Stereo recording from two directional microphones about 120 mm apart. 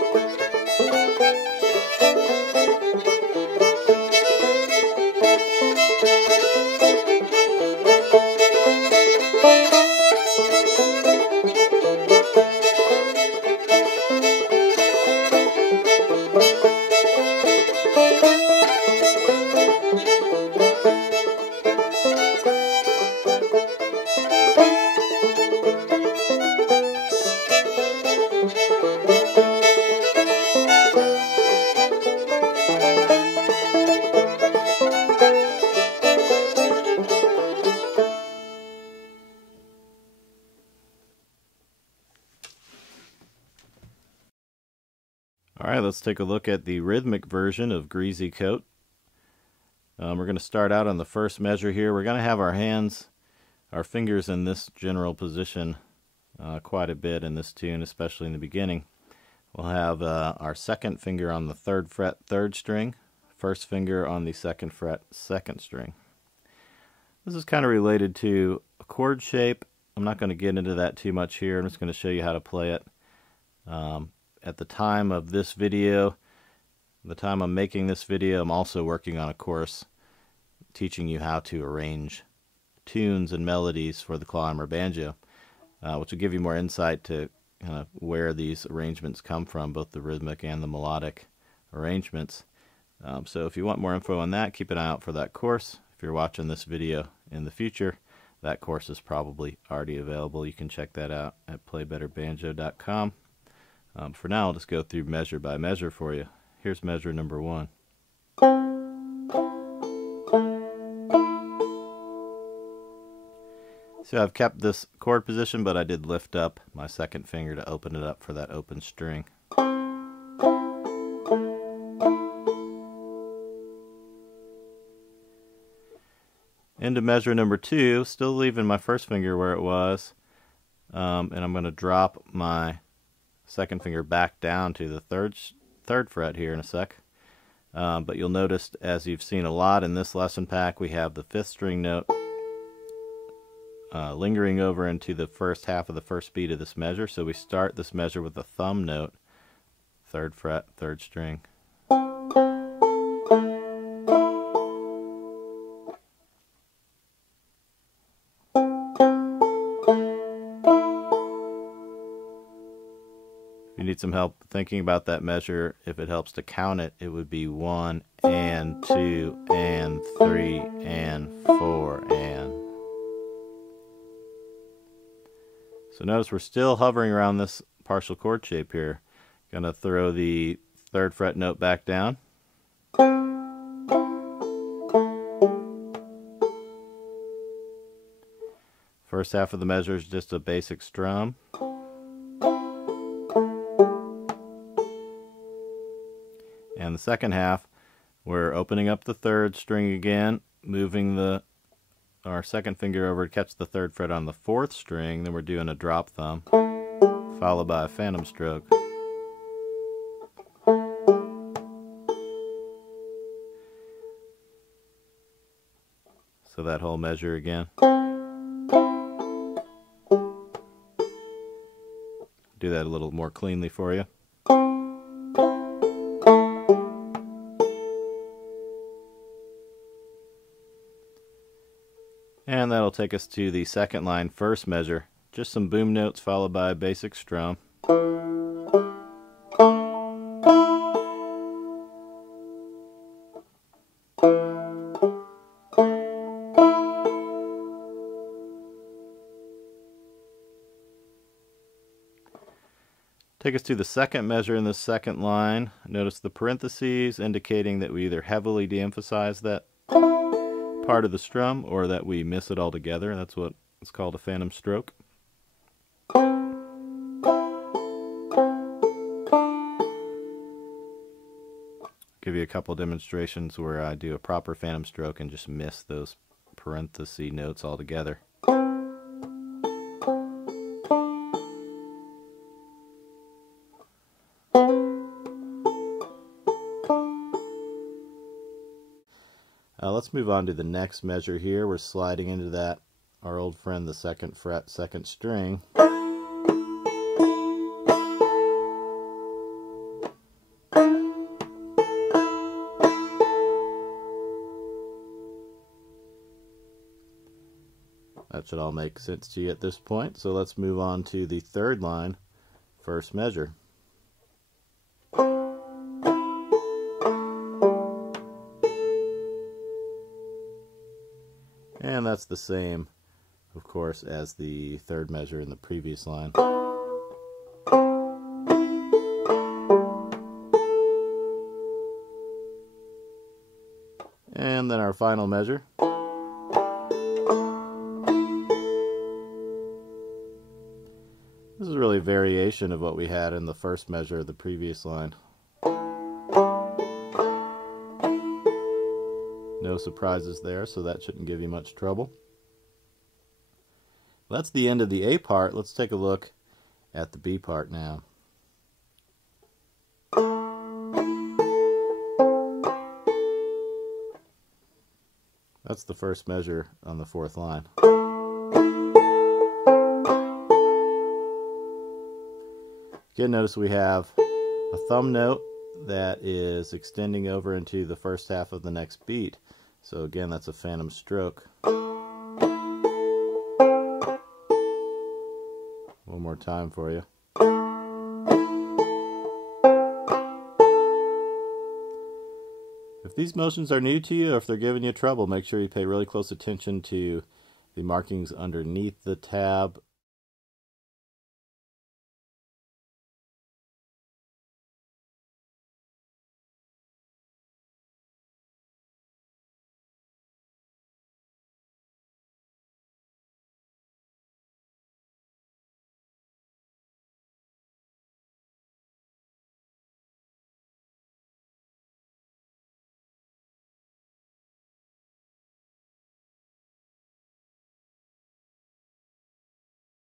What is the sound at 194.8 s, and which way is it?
Music, 35° left (ahead or behind).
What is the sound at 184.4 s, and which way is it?
Music, 50° left (ahead or behind).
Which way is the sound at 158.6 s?
30° left (ahead or behind).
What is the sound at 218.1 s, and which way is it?
Music, 25° left (ahead or behind).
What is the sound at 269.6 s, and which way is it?
Music, 35° left (ahead or behind).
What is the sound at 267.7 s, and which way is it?
Music, 40° left (ahead or behind).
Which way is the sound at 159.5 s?
40° left (ahead or behind).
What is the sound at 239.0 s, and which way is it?
Banjo, 25° left (ahead or behind).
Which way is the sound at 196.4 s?
10° left (ahead or behind).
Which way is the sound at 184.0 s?
35° left (ahead or behind).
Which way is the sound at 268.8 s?
45° left (ahead or behind).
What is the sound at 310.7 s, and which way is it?
Speech, 30° right (ahead or behind).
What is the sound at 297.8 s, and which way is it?
Music, 30° left (ahead or behind).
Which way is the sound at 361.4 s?
20° left (ahead or behind).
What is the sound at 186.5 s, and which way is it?
Music, 45° left (ahead or behind).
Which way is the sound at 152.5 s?
25° left (ahead or behind).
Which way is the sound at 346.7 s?
10° left (ahead or behind).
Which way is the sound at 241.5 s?
45° left (ahead or behind).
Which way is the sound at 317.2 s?
40° left (ahead or behind).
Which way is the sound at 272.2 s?
10° left (ahead or behind).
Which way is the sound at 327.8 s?
35° left (ahead or behind).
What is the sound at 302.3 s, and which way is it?
Music, 50° left (ahead or behind).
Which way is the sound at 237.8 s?
45° left (ahead or behind).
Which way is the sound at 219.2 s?
50° left (ahead or behind).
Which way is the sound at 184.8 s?
45° left (ahead or behind).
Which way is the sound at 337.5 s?
40° left (ahead or behind).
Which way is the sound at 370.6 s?
35° left (ahead or behind).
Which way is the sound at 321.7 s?
30° right (ahead or behind).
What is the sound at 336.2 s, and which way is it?
Music, 25° left (ahead or behind).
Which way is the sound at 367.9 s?
45° left (ahead or behind).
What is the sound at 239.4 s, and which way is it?
Banjo, 45° left (ahead or behind).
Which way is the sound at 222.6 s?
10° left (ahead or behind).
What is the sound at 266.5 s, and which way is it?
Music, 25° left (ahead or behind).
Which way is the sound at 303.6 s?
35° left (ahead or behind).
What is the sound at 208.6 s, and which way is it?
Music, 45° left (ahead or behind).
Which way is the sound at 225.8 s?
50° left (ahead or behind).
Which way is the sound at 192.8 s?
40° left (ahead or behind).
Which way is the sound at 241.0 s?
55° left (ahead or behind).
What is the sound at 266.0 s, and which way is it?
Music, 45° left (ahead or behind).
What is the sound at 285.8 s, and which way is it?
Music, 45° left (ahead or behind).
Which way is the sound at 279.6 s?
50° left (ahead or behind).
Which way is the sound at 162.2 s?
30° left (ahead or behind).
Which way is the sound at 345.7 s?
25° left (ahead or behind).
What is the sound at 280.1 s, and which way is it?
Music, 25° left (ahead or behind).